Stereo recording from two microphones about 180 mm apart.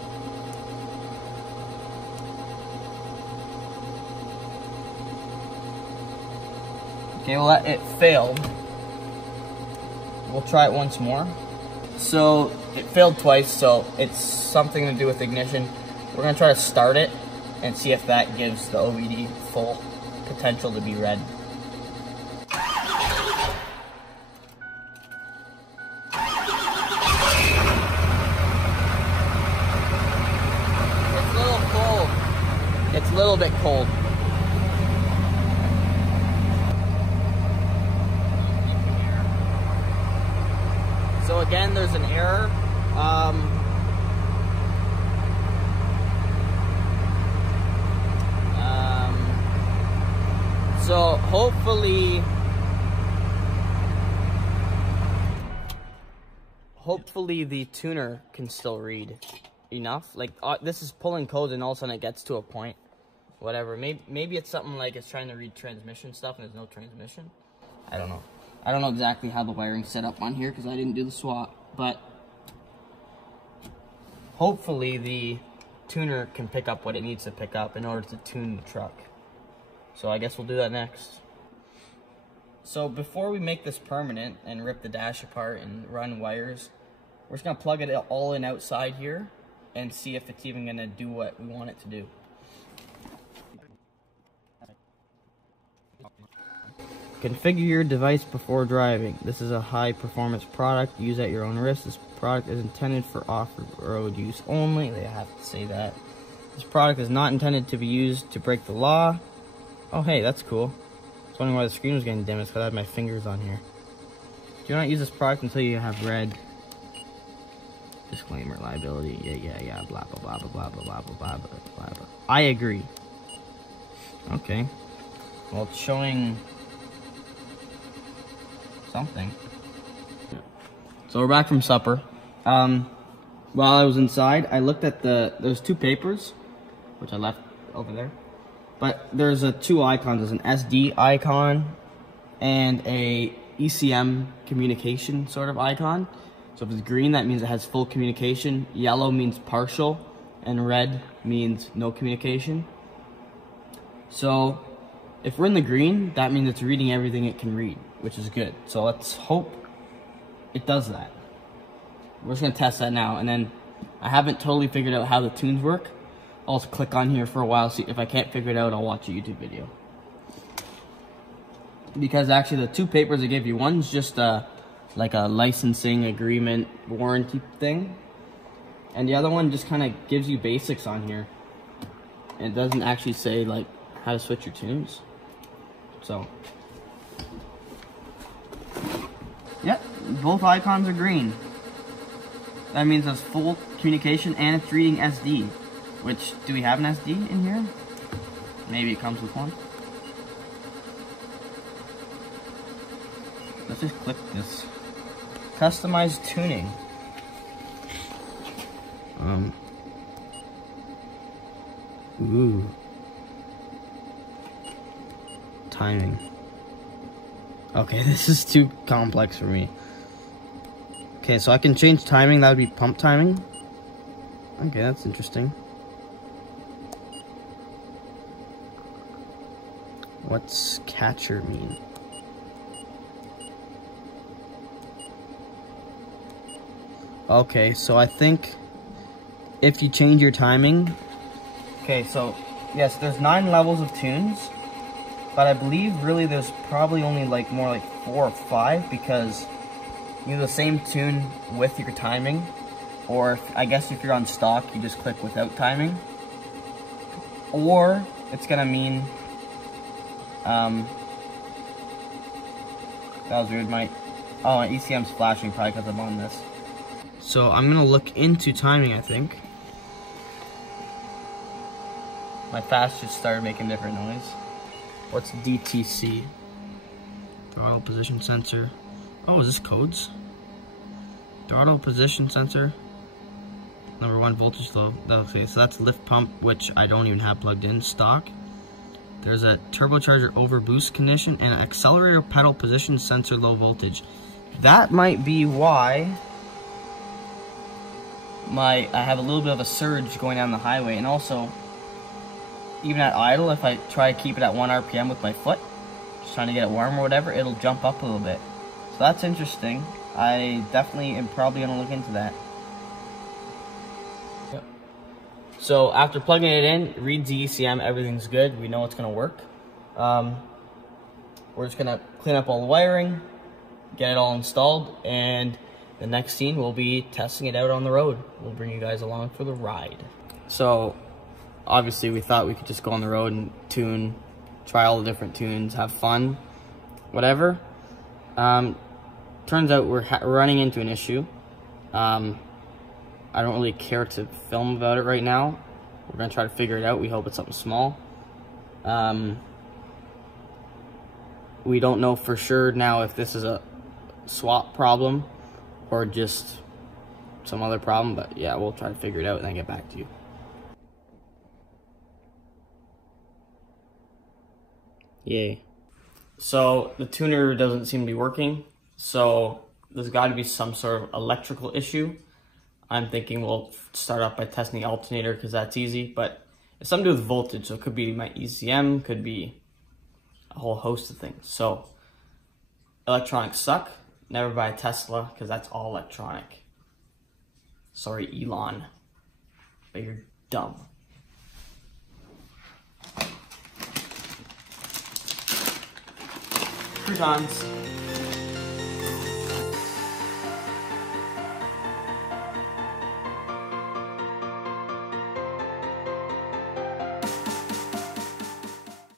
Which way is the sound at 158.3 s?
35° right (ahead or behind).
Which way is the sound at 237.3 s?
25° left (ahead or behind).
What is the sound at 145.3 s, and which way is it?
A man's voice, centre (ahead or behind).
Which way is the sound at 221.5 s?
25° left (ahead or behind).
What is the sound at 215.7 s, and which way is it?
Speech, 25° left (ahead or behind).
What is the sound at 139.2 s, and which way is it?
A man's voice, 30° right (ahead or behind).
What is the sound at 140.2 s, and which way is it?
Speech, 65° right (ahead or behind).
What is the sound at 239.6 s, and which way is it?
Speech, 25° left (ahead or behind).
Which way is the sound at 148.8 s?
Centre (ahead or behind).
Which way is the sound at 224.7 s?
25° left (ahead or behind).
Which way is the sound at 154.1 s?
10° right (ahead or behind).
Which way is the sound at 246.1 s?
10° right (ahead or behind).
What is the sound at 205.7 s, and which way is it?
Speech, 60° right (ahead or behind).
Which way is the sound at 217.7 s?
25° left (ahead or behind).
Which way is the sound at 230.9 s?
25° left (ahead or behind).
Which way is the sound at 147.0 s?
Centre (ahead or behind).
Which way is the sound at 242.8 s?
10° right (ahead or behind).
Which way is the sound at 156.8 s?
Centre (ahead or behind).